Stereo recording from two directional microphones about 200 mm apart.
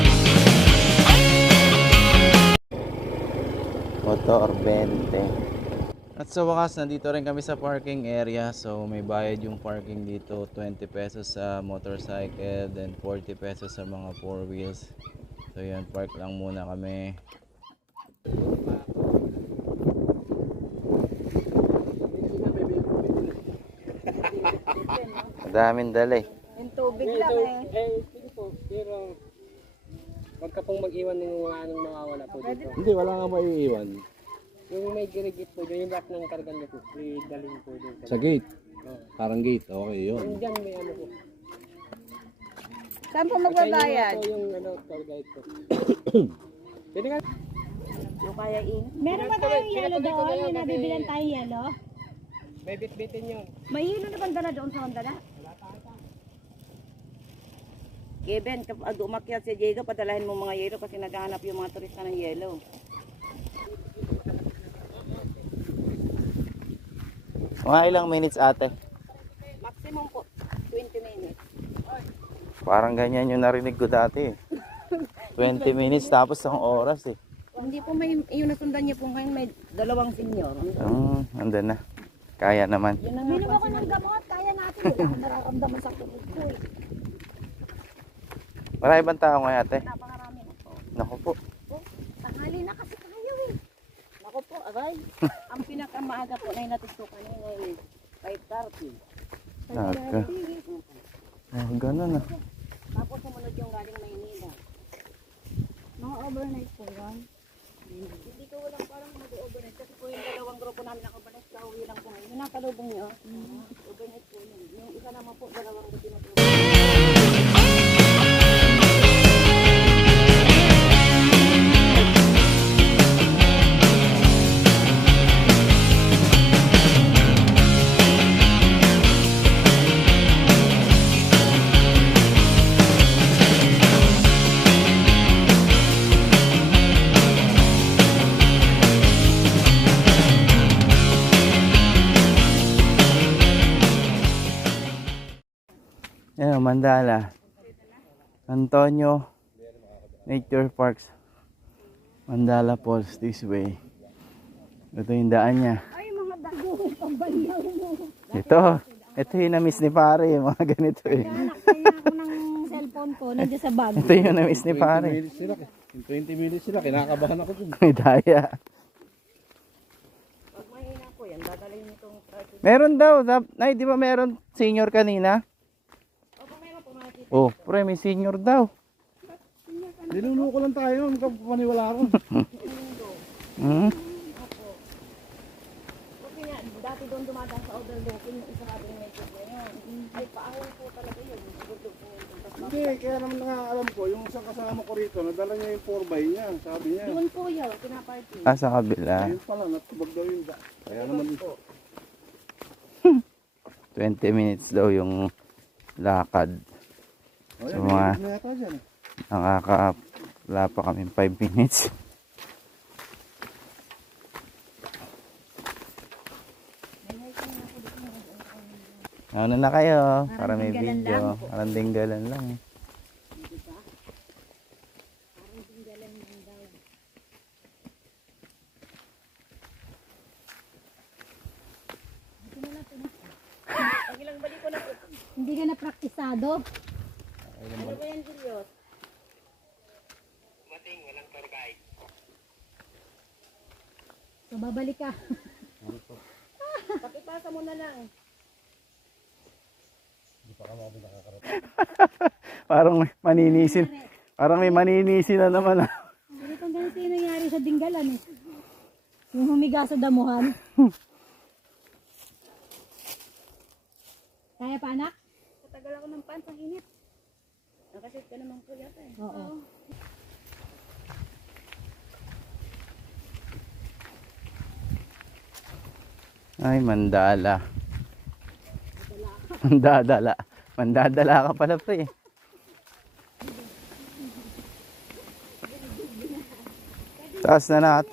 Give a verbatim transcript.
Motor twenty. At sa wakas, nandito rin kami sa parking area. So may bayad yung parking dito, twenty pesos sa motorcycle, then forty pesos sa mga four wheels. So yan, park lang muna kami. Daming dala eh. Yung tubig lang eh. Eh, sige po, pero wag ka pong mag-iwan ng mga anong mawawala po dito. Hindi, wala nga maiiwan. Yung may girigit po doon, yung lahat ng kargan niyo po, i-daling po doon. Sa gate? Oh. Parang gate, okay yun. Yung dyan may ano po. Saan po magbabayad? Ito yung ano, tour guide po. Pwede ka? Yung kaya in. Meron ba tayong yelo doon? Yung nabibilan tayong yelo? May bit-bitin yun. May yelo na banda na doon sa Honda? Wala tayo. Kevin, kapag umakyat si Diego, padalahin mo mga yelo kasi naghahanap yung mga turista ng yelo. Mga ilang minutes ate? Maximum po, twenty minutes. Parang ganyan yung narinig ko dati eh. twenty minutes tapos ang oras eh. Hindi po may, yung nasundan niya po ngayon may dalawang senior. Oo, oh, andun na. Kaya naman. Minum ako ng gamot, kaya natin. Wala akong nararamdaman sa tubig ko eh. Marami bang tao ngayon ate? Napakarami na po. Naku po. Oh, tanghali na kasi tayo eh. Naku po, aray. Ang pinakamaaga po na yung natustukan nyo ngayon, five thirty. Naga. Ah, ganun ah. Tapos sumunod yung galing Maynila. Mga overnight po yan. Hindi ko walang parang mag-overnight kasi po yung dalawang grupo namin ng overnight sa uwi lang po ngayon. Yung nakalubong nyo, mm. overnight po yun. Yung isa naman po, dalawang grupo na po. Ayan, Mandala Antonio Nature Parks, Mandala Falls this way. Ito yung daan niya. Ay, mga dago, pambanyaw mo. Ito, ito yung na-miss ni pare, mga ganito eh. Kaya ako ng cellphone ko, nandiyan sa bag. Ito yung na-miss ni pare. Yung twenty minutes sila, kinakabahan ako dun. May daya. Pag mahina po yan, dadalhin nitong traffic. Meron daw, Nay, di ba meron senior kanina? Oh, pre, may senior daw. Niluluko lang tayo, hindi ka paniwala ron. Hmm? Kasi nga, dati doon dumadaan sa overlooking, isa ka rin may tubig ngayon. Ay, paahon po talaga yun. Hindi, kaya naman nga alam ko, yung isang kasama ko rito, nadala niya yung four by niya, sabi niya. Doon po yun, pinaparty. Ah, sa kabila. Ayun pala, natubag daw yun. Kaya naman po. twenty minutes daw yung lakad. So mga nakakawala pa kami five minutes. Ano na kayo? Para may video. Parang dinggalan lang. Hindi ka na praktisado. Ano ba yan, Julius? Mating, walang tour guide. So, babalik ka. Pakipasa mo na lang. Hindi pa ka mga nakakarating. Parang may maninisin. Parang may maninisin na naman. Ganitong ganito yung nangyari sa Dinggalan eh. Yung humiga sa damuhan. Kaya pa anak? Matagal ako ng pants, ang init. Nakasit ka naman po yata eh. Oo. Ay, Mandala. Mandadala. Mandadala ka pala pre. Taas na natin.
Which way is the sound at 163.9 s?
10° left (ahead or behind).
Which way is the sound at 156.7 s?
25° right (ahead or behind).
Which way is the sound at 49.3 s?
35° right (ahead or behind).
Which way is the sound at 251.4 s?
10° left (ahead or behind).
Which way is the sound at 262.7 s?
40° right (ahead or behind).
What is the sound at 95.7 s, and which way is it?
Speech, 5° left (ahead or behind).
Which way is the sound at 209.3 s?
10° left (ahead or behind).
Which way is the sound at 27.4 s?
50° right (ahead or behind).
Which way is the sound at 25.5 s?
Centre (ahead or behind).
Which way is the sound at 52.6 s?
10° right (ahead or behind).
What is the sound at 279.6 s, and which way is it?
Speech, 5° left (ahead or behind).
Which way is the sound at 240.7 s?
10° left (ahead or behind).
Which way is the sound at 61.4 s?
35° right (ahead or behind).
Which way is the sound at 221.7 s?
10° left (ahead or behind).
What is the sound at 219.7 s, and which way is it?
Speech, 10° left (ahead or behind).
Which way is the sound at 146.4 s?
15° left (ahead or behind).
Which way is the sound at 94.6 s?
20° right (ahead or behind).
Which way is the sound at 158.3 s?
10° left (ahead or behind).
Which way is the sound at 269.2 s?
35° right (ahead or behind).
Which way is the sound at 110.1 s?
Centre (ahead or behind).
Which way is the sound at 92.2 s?
50° right (ahead or behind).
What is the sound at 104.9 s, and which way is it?
Boat, 35° right (ahead or behind).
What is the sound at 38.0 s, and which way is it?
Speech, 25° right (ahead or behind).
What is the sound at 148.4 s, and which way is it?
Speech, 10° left (ahead or behind).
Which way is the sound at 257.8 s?
15° right (ahead or behind).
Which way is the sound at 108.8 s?
35° right (ahead or behind).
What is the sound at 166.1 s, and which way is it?
Speech, 30° left (ahead or behind).